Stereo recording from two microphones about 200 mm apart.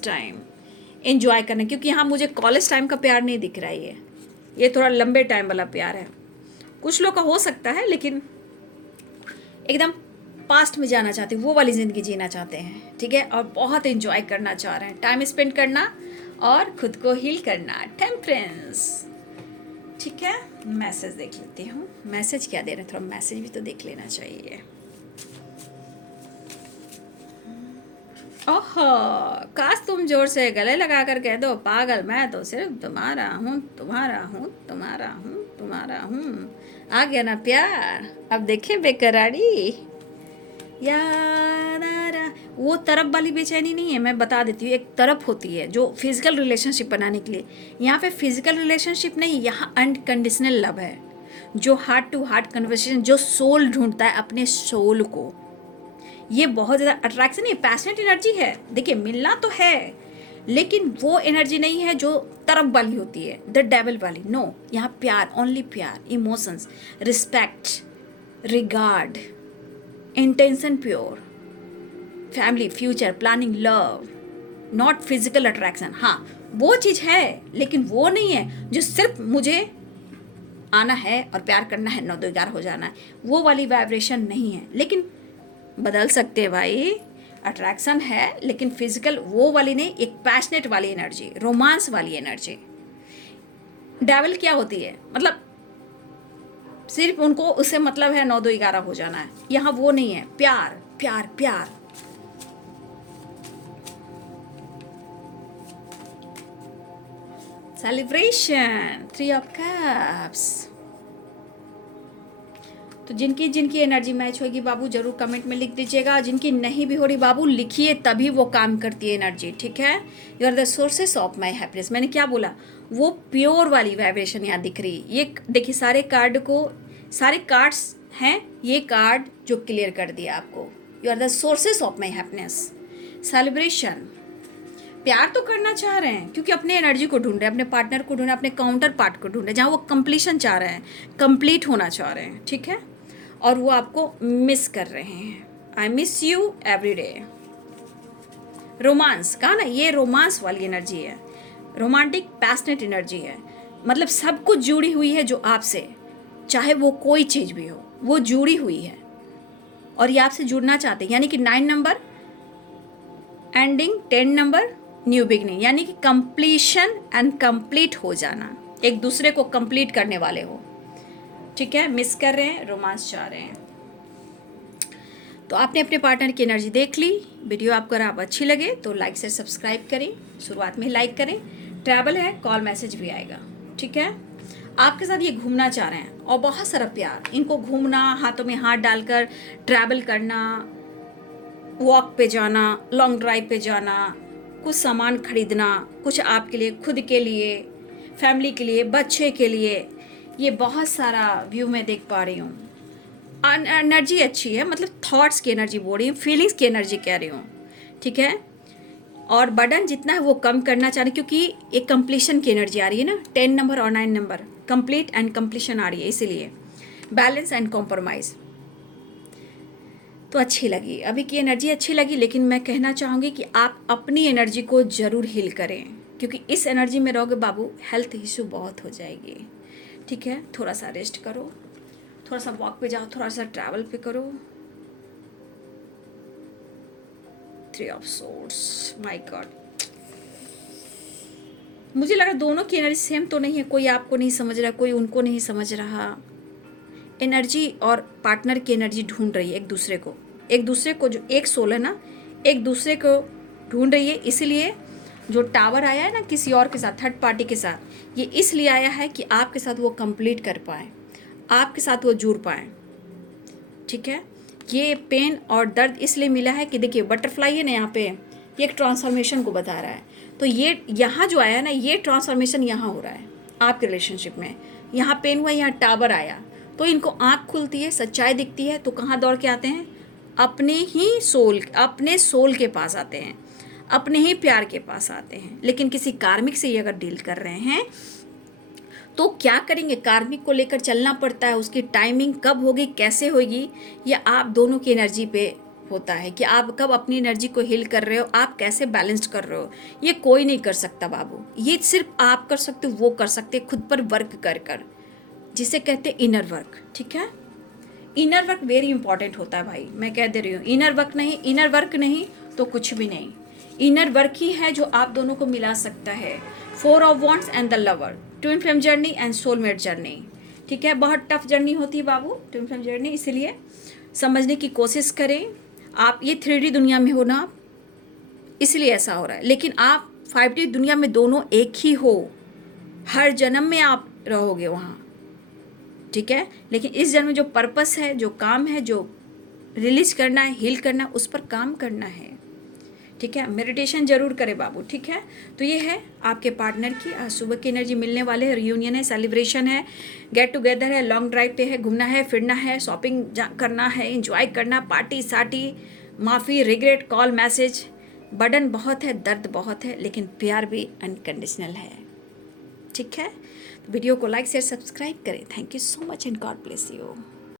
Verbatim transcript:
Time enjoy करना, क्योंकि यहाँ मुझे कॉलेज टाइम का प्यार नहीं दिख रहा है, ये ये थोड़ा लंबे टाइम वाला प्यार है। कुछ लोग का हो सकता है, लेकिन एकदम पास्ट में जाना चाहते हैं, वो वाली ज़िंदगी जीना चाहते हैं, ठीक है, और बहुत एंजॉय करना चाह रहे हैं, टाइम स्पेंड करना और खुद को हील करना। टेम्परेंस, ठीक है। मैसेज देख लेती हूँ, मैसेज क्या दे रहे हैं, थोड़ा मैसेज भी तो देख लेना चाहिए। ओहो, काश तुम जोर से गले लगा कर कह दो, पागल मैं तो सिर्फ तुम्हारा हूँ, तुम्हारा हूँ, तुम्हारा हूँ, तुम्हारा हूँ। आ गया ना प्यार। अब देखे बेकरारी, याद आ रहा। वो तरफ वाली बेचैनी नहीं है, मैं बता देती हूँ। एक तरफ होती है जो फिजिकल रिलेशनशिप बनाने के लिए, यहाँ पे फिजिकल रिलेशनशिप नहीं, यहाँ अनकंडीशनल लव है, जो हार्ट टू हार्ट कन्वर्सेशन, जो सोल ढूंढता है अपने सोल को। ये बहुत ज़्यादा अट्रैक्शन है, पैशनेट एनर्जी है। देखिए मिलना तो है, लेकिन वो एनर्जी नहीं है जो तरफ वाली होती है, द डेविल वाली। नो, यहाँ प्यार, ओनली प्यार, emotions, respect, regard, intention pure, family, future planning, love, not physical attraction. हाँ वो चीज़ है, लेकिन वो नहीं है जो सिर्फ मुझे आना है और प्यार करना है, नौ दो ग्यारह हो जाना है, वो वाली वाइब्रेशन नहीं है। लेकिन बदल सकते हैं भाई, अट्रैक्शन है, लेकिन फिजिकल वो वाली नहीं, एक पैशनेट वाली एनर्जी, रोमांस वाली एनर्जी। डेविल क्या होती है, मतलब सिर्फ उनको उससे मतलब है नौ दो ग्यारह हो जाना है, यहाँ वो नहीं है। प्यार प्यार प्यार। Celebration, three of cups. तो जिनकी जिनकी एनर्जी मैच होगी बाबू जरूर कमेंट में लिख दीजिएगा। जिनकी नहीं भी हो रही बाबू लिखिए, तभी वो काम करती है एनर्जी, ठीक है। You are the sources of my happiness. मैंने क्या बोला, वो प्योर वाली वाइब्रेशन यहाँ दिख रही है। ये देखिए सारे कार्ड को, सारे कार्ड्स हैं, ये कार्ड जो क्लियर कर दिया आपको। You are the sources of my happiness. Celebration, प्यार तो करना चाह रहे हैं, क्योंकि अपने एनर्जी को ढूंढ रहे हैं, अपने पार्टनर को ढूंढ रहे हैं, अपने काउंटर पार्ट को ढूंढ रहे हैं, जहाँ वो कंप्लीशन चाह रहे हैं, कंप्लीट होना चाह रहे हैं, ठीक है। और वो आपको मिस कर रहे हैं। I miss you every day. Romance, कहा ना, ये रोमांस वाली एनर्जी है, रोमांटिक पैशनेट एनर्जी है। मतलब सब कुछ जुड़ी हुई है जो आपसे, चाहे वो कोई चीज़ भी हो, वो जुड़ी हुई है और ये आपसे जुड़ना चाहते हैं। यानी कि nine number ending, ten number new beginning, यानी कि कंप्लीशन एंड कंप्लीट हो जाना, एक दूसरे को कंप्लीट करने वाले हो, ठीक है। मिस कर रहे हैं, रोमांस चाह रहे हैं। तो आपने अपने पार्टनर की एनर्जी देख ली। वीडियो आपको अगर आप अच्छी लगे तो लाइक से सब्सक्राइब करें, शुरुआत में लाइक करें। ट्रैवल है, कॉल मैसेज भी आएगा, ठीक है। आपके साथ ये घूमना चाह रहे हैं और बहुत सारा प्यार, इनको घूमना, हाथों में हाथ डालकर ट्रैवल करना, वॉक पे जाना, लॉन्ग ड्राइव पे जाना, कुछ सामान खरीदना, कुछ आपके लिए, खुद के लिए, फैमिली के लिए, बच्चे के लिए, ये बहुत सारा व्यू मैं देख पा रही हूँ। एनर्जी अच्छी है, मतलब थॉट्स की एनर्जी बोल रही हूँ, फीलिंग्स की एनर्जी कह रही हूँ, ठीक है। और बर्डन जितना है वो कम करना चाह रही, क्योंकि एक कंप्लीशन की एनर्जी आ रही है ना, टेन नंबर और nine number, complete and completion आ रही है, इसीलिए बैलेंस एंड कॉम्प्रोमाइज़ तो अच्छी लगी, अभी की एनर्जी अच्छी लगी। लेकिन मैं कहना चाहूँगी कि आप अपनी एनर्जी को ज़रूर हील करें, क्योंकि इस एनर्जी में रहोगे बाबू हेल्थ इशू बहुत हो जाएगी, ठीक है। थोड़ा सा रेस्ट करो, थोड़ा सा वॉक पे जाओ, थोड़ा सा ट्रैवल पे करो। Three of swords, my God, मुझे लगा दोनों की एनर्जी सेम तो नहीं है, कोई आपको नहीं समझ रहा, कोई उनको नहीं समझ रहा। एनर्जी और पार्टनर की एनर्जी ढूंढ रही है एक दूसरे को, एक दूसरे को, जो एक सोल है ना, एक दूसरे को ढूंढ रही है। इसीलिए जो टावर आया है ना किसी और के साथ, थर्ड पार्टी के साथ, ये इसलिए आया है कि आपके साथ वो कंप्लीट कर पाए, आपके साथ वो जुड़ पाए, ठीक है। ये पेन और दर्द इसलिए मिला है कि देखिए बटरफ्लाई है ना यहाँ पे, ये एक ट्रांसफॉर्मेशन को बता रहा है। तो ये यहाँ जो आया ना, ये ट्रांसफॉर्मेशन यहाँ हो रहा है आपके रिलेशनशिप में। यहाँ पेन हुआ, यहाँ टावर आया, तो इनको आँख खुलती है, सच्चाई दिखती है, तो कहाँ दौड़ के आते हैं? अपने ही सोल, अपने सोल के पास आते हैं, अपने ही प्यार के पास आते हैं। लेकिन किसी कार्मिक से ये अगर डील कर रहे हैं तो क्या करेंगे? कार्मिक को लेकर चलना पड़ता है, उसकी टाइमिंग कब होगी, कैसे होगी, ये आप दोनों की एनर्जी पे होता है कि आप कब अपनी एनर्जी को हील कर रहे हो, आप कैसे बैलेंस कर रहे हो। ये कोई नहीं कर सकता बाबू, ये सिर्फ आप कर सकते हो, वो कर सकते खुद पर वर्क कर कर, जिसे कहते हैं इनर वर्क, ठीक है। इनर वर्क वेरी इंपॉर्टेंट होता है भाई, मैं कह दे रही हूँ। इनर वर्क नहीं, इनर वर्क नहीं तो कुछ भी नहीं। इनर वर्क ही है जो आप दोनों को मिला सकता है। Four of wands and the lover, twin flame journey and soulmate journey, ठीक है। बहुत टफ जर्नी होती है बाबू ट्विन फ्लेम जर्नी, इसीलिए समझने की कोशिश करें। आप ये थ्री डी दुनिया में हो ना, इसलिए ऐसा हो रहा है, लेकिन आप फाइव डी दुनिया में दोनों एक ही हो, हर जन्म में आप रहोगे वहाँ, ठीक है। लेकिन इस जन्म में जो पर्पस है, जो काम है, जो रिलीज करना है, हील करना है, उस पर काम करना है, ठीक है। मेडिटेशन जरूर करें बाबू, ठीक है। तो ये है आपके पार्टनर की आज सुबह की एनर्जी मिलने वाले है। रियूनियन है, सेलिब्रेशन है, गेट टुगेदर है, लॉन्ग ड्राइव पे है, घूमना है, फिरना है, शॉपिंग करना है, एंजॉय करना, पार्टी साटी, माफ़ी, रिग्रेट, कॉल, मैसेज। बर्डन बहुत है, दर्द बहुत है, लेकिन प्यार भी अनकंडीशनल है, ठीक है। वीडियो को लाइक शेयर सब्सक्राइब करें। Thank you so much and God bless you.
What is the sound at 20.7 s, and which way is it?
A woman's voice, 55° left (ahead or behind).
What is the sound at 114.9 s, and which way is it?
A woman's voice, 65° left (ahead or behind).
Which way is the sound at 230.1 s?
50° left (ahead or behind).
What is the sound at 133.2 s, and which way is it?
A woman's voice, 60° left (ahead or behind).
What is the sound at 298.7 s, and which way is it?
A woman's voice, 50° left (ahead or behind).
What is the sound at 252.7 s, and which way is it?
A woman's voice, 50° left (ahead or behind).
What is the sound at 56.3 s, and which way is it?
A woman's voice, 65° left (ahead or behind).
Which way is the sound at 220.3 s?
50° left (ahead or behind).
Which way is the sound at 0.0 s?
40° left (ahead or behind).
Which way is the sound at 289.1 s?
50° left (ahead or behind).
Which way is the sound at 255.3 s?
60° left (ahead or behind).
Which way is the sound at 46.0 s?
55° left (ahead or behind).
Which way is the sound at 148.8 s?
45° left (ahead or behind).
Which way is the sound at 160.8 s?
65° left (ahead or behind).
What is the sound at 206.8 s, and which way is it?
A woman's voice, 45° left (ahead or behind).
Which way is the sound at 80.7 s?
60° left (ahead or behind).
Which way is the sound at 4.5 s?
50° left (ahead or behind).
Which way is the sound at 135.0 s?
60° left (ahead or behind).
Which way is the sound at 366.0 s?
30° left (ahead or behind).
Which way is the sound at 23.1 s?
35° left (ahead or behind).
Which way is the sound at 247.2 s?
55° left (ahead or behind).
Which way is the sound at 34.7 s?
60° left (ahead or behind).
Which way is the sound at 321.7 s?
65° left (ahead or behind).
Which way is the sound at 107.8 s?
65° left (ahead or behind).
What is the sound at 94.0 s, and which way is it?
A woman's voice, 60° left (ahead or behind).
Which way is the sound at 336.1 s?
55° left (ahead or behind).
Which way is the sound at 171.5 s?
55° left (ahead or behind).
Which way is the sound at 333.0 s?
50° left (ahead or behind).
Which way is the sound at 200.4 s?
65° left (ahead or behind).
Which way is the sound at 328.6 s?
50° left (ahead or behind).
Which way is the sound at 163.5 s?
55° left (ahead or behind).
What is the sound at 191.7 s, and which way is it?
A woman's voice, 55° left (ahead or behind).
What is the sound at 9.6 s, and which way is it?
A woman's voice, 60° left (ahead or behind).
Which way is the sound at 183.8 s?
60° left (ahead or behind).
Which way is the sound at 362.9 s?
45° left (ahead or behind).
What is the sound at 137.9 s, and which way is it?
A woman's voice, 40° left (ahead or behind).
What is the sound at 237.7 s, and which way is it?
A woman's voice, 55° left (ahead or behind).